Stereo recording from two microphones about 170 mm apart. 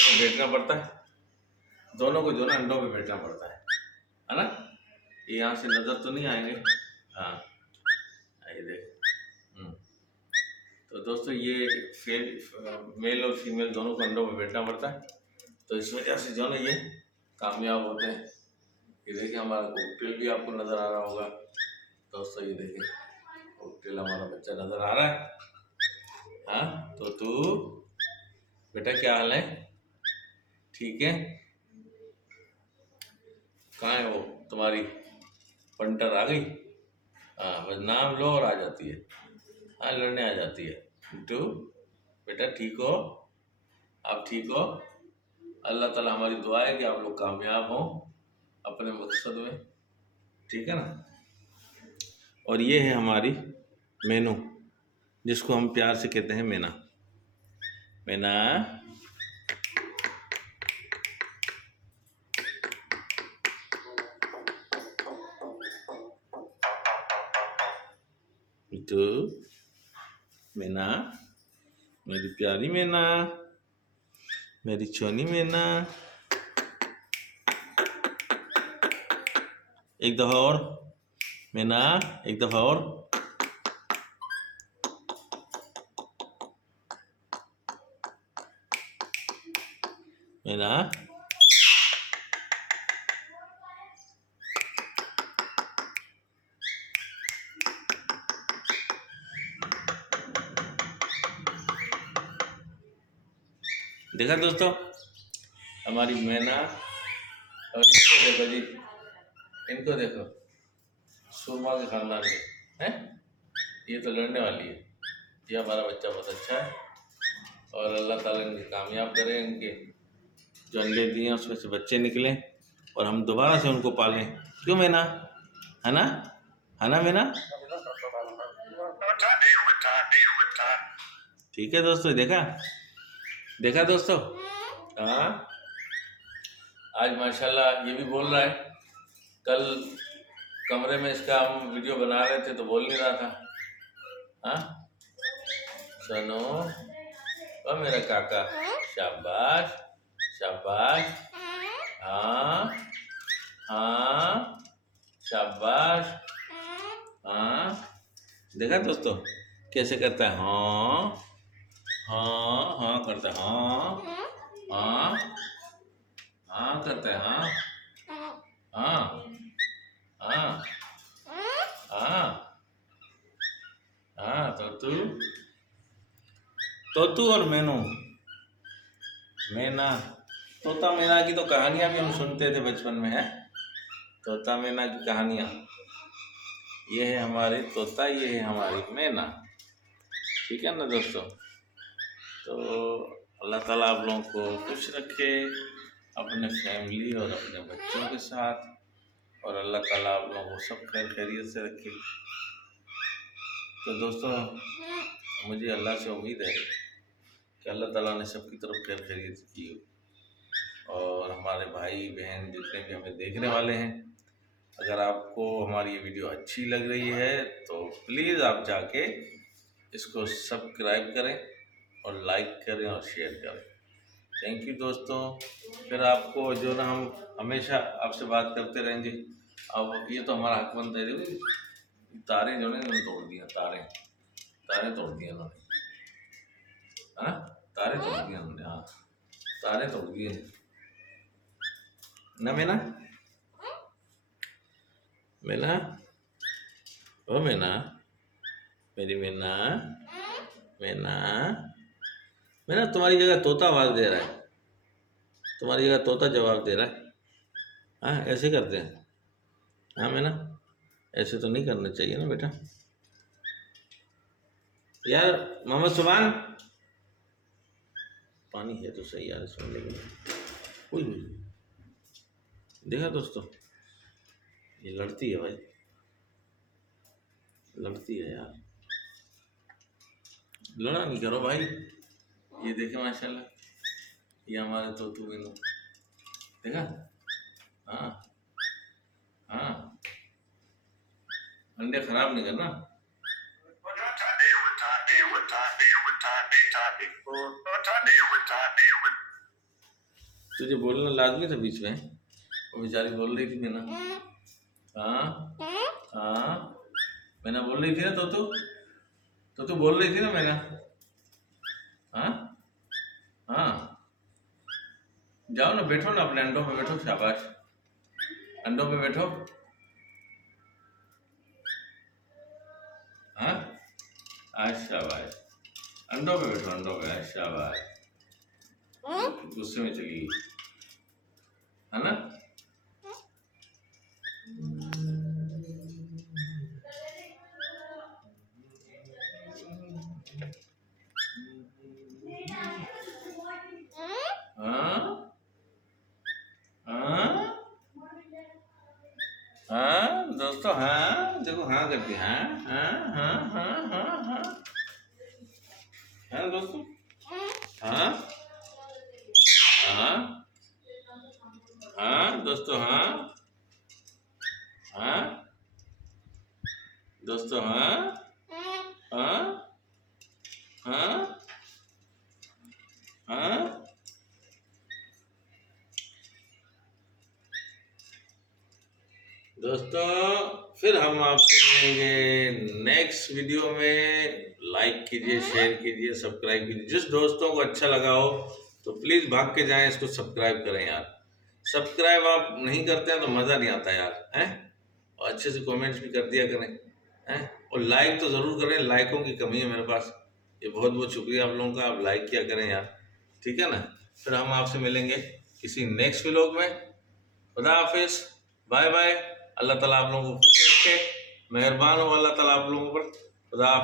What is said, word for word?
तो बैठना पड़ता है, दोनों को जो ना अंडों पे बैठना पड़ता है, है ना। ये यहाँ से नजर तो नहीं आएंगे, हाँ आइए देख। तो दोस्तों ये फेल मेल और फीमेल दोनों को अंडों में बैठना पड़ता है, तो इस वजह से जो ना ये कामयाब होते हैं। ये देखिए हमारा कॉकटेल भी आपको नज़र आ रहा होगा दोस्तों, ये देखिए कॉकटेल हमारा बच्चा नज़र आ रहा है। हाँ तो तू बेटा क्या हाल है, ठीक है। कहाँ है वो तुम्हारी पंटर, आ गई? हाँ बस नाम लो और आ जाती है, हाँ लड़ने आ जाती है। टू बेटा ठीक हो, आप ठीक हो? अल्लाह ताला हमारी दुआ है कि आप लोग कामयाब हों अपने मकसद में, ठीक है ना। और ये है हमारी मैनू, जिसको हम प्यार से कहते हैं मैना। मैना तो मैना, मेरी प्यारी मैना, मेरी छोनी मैना। एक दफा और मैना, एक दफा और। मैना देखा दोस्तों हमारी मैना। और इनको देखो जी, इनको देखो सुरमा के खानदान के हैं, ये तो लड़ने वाली है। ये हमारा बच्चा बहुत अच्छा है और अल्लाह ताला इनके कामयाब करे, इनके जो अंडे दिए उसमें से बच्चे निकलें और हम दोबारा से उनको पालें। क्यों मैना, है ना, है ना मैना? ठीक है दोस्तों, देखा देखा दोस्तों। हाँ आज माशाल्लाह ये भी बोल रहा है। कल कमरे में इसका हम वीडियो बना रहे थे तो बोल नहीं रहा था। हाँ सुनो ओ मेरा काका, शाबाश शाबाश, हाँ हाँ शाबाश, हाँ देखा दोस्तों कैसे करता है। हाँ हाँ हाँ करता है, हाँ हाँ हाँ करता है, हाँ हाँ हाँ हाँ हाँ। तो तू तोतू और मैनू, मैना तोता मैना की तो कहानियाँ भी हम सुनते थे बचपन में, है तोता मैना की कहानियाँ। ये है हमारे तोता, ये है हमारी मैना, ठीक है ना दोस्तों। तो अल्लाह ताला आप लोगों को खुश रखे अपने फैमिली और अपने बच्चों के साथ, और अल्लाह ताला आप लोगों को सब खैर खैरियत से रखे। तो दोस्तों मुझे अल्लाह से उम्मीद है कि अल्लाह ताला ने सबकी तरफ खैर खैरियत की हो। और हमारे भाई बहन जितने भी हमें देखने वाले हैं, अगर आपको हमारी ये वीडियो अच्छी लग रही है तो प्लीज़ आप जाके इसको सब्सक्राइब करें और लाइक करें और शेयर करें। थैंक यू दोस्तों। फिर आपको जो ना हम हमेशा आपसे बात करते रहेंगे। अब ये तो हमारा हक बनता है, तारे जो है उन्होंने तोड़ दिया, तारे तारे तोड़ दिया उन्होंने, हाँ तारे तोड़ दिया उन्होंने, हाँ तारे तोड़ दिए ना। मैना मैना ओ मैना, मेरी मैना मैना मैना, तुम्हारी जगह तोता आवाज़ दे रहा है, तुम्हारी जगह तोता जवाब दे रहा है। हाँ ऐसे करते हैं, हाँ मैना ऐसे तो नहीं करना चाहिए ना बेटा। यार मोहम्मद सुभान, पानी है तो सही यार इसमें, लेकिन कोई देखा दोस्तों, ये लड़ती है भाई, लड़ती है यार, लड़ा नहीं करो भाई। ये देखे माशाल्लाह, ये हमारे तोतू बिंदु देखा, हाँ हाँ अंडे खराब नहीं करना। तुझे बोलना लाजमी था बीच में, वो बेचारी बोल रही थी मैना, हाँ हाँ मैना बोल रही थी ना, तो तू तो तू बोल रही थी ना मैना, हाँ हाँ जाओ ना, बैठो ना अपने अंडों पे बैठो, शाबाश अंडों पे बैठो। हाँ अच्छा भाई अंडों पे बैठो, अंडों पे, अच्छा भाई गुस्से में चली गई है ना। हाँ हाँ हाँ दोस्तों, हाँ देखो हाँ करती, हाँ हाँ हाँ हाँ हाँ हाँ हाँ दोस्तों, हाँ हाँ हाँ दोस्तों, हाँ हाँ दोस्तों, हाँ हाँ हाँ हाँ दोस्तों। फिर हम आपसे मिलेंगे नेक्स्ट वीडियो में। लाइक कीजिए, शेयर कीजिए, सब्सक्राइब कीजिए। जिस दोस्तों को अच्छा लगा हो तो प्लीज़ भाग के जाएं, इसको सब्सक्राइब करें यार। सब्सक्राइब आप नहीं करते हैं तो मज़ा नहीं आता यार, हैं, और अच्छे से कमेंट्स भी कर दिया करें, हैं, और लाइक तो ज़रूर करें। लाइकों की कमी है मेरे पास, ये बहुत बहुत शुक्रिया आप लोगों का, आप लाइक किया करें यार, ठीक है ना। फिर हम आपसे मिलेंगे किसी नेक्स्ट व्लॉग में। खुदा हाफिज़, बाय बाय। अल्लाह ताला आप लोगों को खुश रखे, मेहरबान हो अल्लाह ताला आप लोगों पर। खुदा।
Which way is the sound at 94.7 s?
35° right (ahead or behind).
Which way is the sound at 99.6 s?
25° right (ahead or behind).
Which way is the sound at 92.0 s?
25° right (ahead or behind).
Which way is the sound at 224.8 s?
20° right (ahead or behind).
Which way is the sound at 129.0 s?
35° right (ahead or behind).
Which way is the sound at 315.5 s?
65° right (ahead or behind).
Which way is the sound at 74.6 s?
45° right (ahead or behind).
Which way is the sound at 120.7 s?
45° right (ahead or behind).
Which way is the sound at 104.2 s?
80° right.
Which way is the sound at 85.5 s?
40° right (ahead or behind).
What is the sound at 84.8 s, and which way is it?
Finger snapping, 40° right (ahead or behind).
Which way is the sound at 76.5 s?
40° right (ahead or behind).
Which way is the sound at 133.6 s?
50° right (ahead or behind).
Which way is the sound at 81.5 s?
40° right (ahead or behind).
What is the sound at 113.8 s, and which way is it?
Speech, 55° right (ahead or behind).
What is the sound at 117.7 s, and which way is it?
A man's voice, 50° right (ahead or behind).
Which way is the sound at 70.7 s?
40° right (ahead or behind).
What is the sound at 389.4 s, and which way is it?
Speech, 15° right (ahead or behind).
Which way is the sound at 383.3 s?
15° right (ahead or behind).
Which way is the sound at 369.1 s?
15° right (ahead or behind).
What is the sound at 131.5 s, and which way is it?
A man's voice, 45° right (ahead or behind).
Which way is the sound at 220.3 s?
20° right (ahead or behind).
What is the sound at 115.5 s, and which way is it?
A man's voice, 45° right (ahead or behind).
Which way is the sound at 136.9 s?
40° right (ahead or behind).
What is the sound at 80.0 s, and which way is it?
Speech, 40° right (ahead or behind).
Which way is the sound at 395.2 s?
15° right (ahead or behind).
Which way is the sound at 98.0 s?
35° right (ahead or behind).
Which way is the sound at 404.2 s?
20° right (ahead or behind).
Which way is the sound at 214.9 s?
15° right (ahead or behind).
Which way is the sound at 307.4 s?
65° right (ahead or behind).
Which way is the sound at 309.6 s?
65° right (ahead or behind).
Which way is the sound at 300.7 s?
75° right (ahead or behind).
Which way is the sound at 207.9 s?
15° right (ahead or behind).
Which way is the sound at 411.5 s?
25° right (ahead or behind).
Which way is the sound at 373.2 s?
15° right (ahead or behind).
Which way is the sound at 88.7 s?
50° right (ahead or behind).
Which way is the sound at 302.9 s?
75° right (ahead or behind).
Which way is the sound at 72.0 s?
40° right (ahead or behind).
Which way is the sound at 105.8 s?
55° right (ahead or behind).